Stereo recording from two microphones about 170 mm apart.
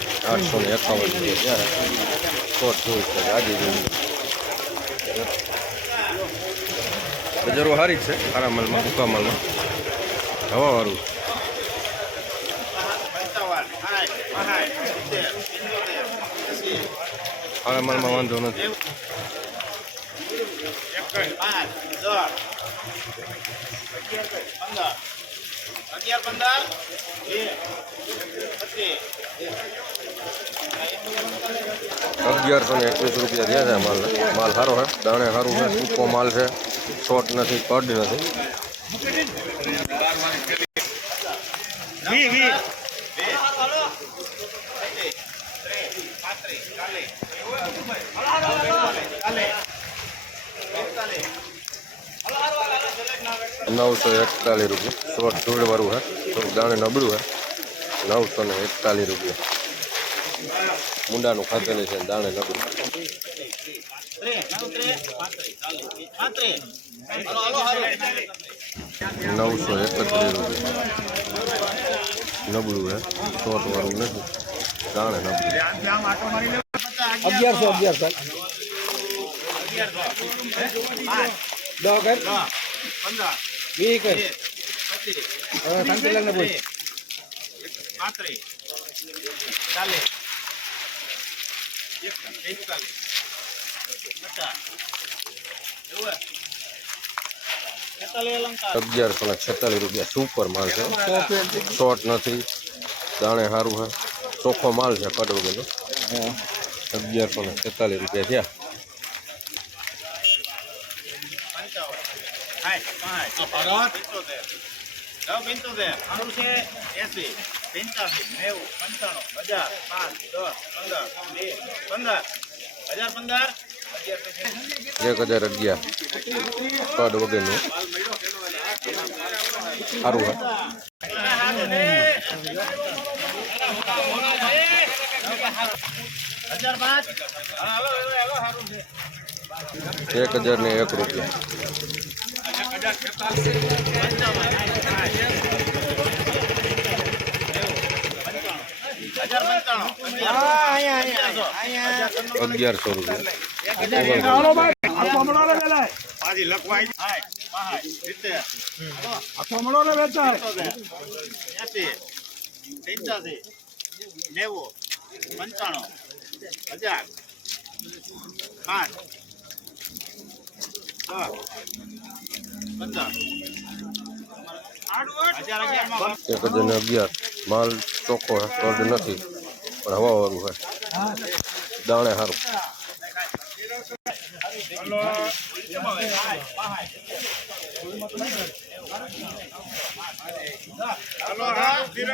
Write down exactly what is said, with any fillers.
આઠસો ને એકાવન રૂપિયા શોર્ટ જોઈ છે આજે જોઈ બજારો સારી જ છે સારા માલમાં ટૂંકા માલમાં હવાવાળું સારા માલમાં વાંધો નથી અગિયાર પંદર અગિયારસો ને એકવીસ રૂપિયા થયા છે માલ માલ સારો છે દાણે સારું છે ટૂંકો માલ છે શોર્ટ નથી કડ નથી નવસો એકતાલીસ રૂપિયા શોર્ટ ધૂળ વાળું હે થોડુંક દાણે નબળું હે નવસો ને એકતાલીસ રૂપિયા મુંડાનું ખાતેલું છે દાણે નબળું નવસો એકત્રીસ રૂપિયા નબળું હે શોર્ટ વાળું નથી દાણે નબળું અગિયારસો અગિયારસો અગિયારસો ને છેતાલીસ રૂપિયા સુપર માલ છે શોર્ટ નથી દાણે સારું છે ચોખ્ખો માલ છે કટ વગરનો અગિયારસો ને છેતાલીસ રૂપિયા થયા એક હજાર અગિયાર કડ વગેરેનું સારું છે એક હજાર ને એક રૂપિયા અગિયારસો પંચાણું હજાર પાંચ એક હજાર ને અગિયાર માલ ચોખ્ખો હે કડ નથી પણ હવા વાળું હે દાણે સારું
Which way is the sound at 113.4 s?
30° right (ahead or behind).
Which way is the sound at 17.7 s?
5° left (ahead or behind).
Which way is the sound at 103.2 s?
10° right (ahead or behind).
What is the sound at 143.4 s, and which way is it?
Speech, 75° right (ahead or behind).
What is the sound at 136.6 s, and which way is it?
Speech, 15° left (ahead or behind).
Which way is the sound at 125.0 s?
Centre (ahead or behind).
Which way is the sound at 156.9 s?
5° right (ahead or behind).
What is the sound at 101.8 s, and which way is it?
Speech, 5° right (ahead or behind).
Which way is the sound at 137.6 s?
25° left (ahead or behind).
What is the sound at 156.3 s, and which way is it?
Speech, 20° right (ahead or behind).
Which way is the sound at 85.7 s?
55° left (ahead or behind).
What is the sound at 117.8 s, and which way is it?
Speech, 5° left (ahead or behind).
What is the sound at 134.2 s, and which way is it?
Speech, 35° left (ahead or behind).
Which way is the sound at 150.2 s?
Centre (ahead or behind).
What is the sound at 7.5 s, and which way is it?
Speech, 10° right (ahead or behind).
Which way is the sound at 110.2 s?
20° left (ahead or behind).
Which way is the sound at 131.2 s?
10° left (ahead or behind).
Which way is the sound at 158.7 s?
30° right (ahead or behind).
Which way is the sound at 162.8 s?
10° right (ahead or behind).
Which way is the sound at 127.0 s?
Centre (ahead or behind).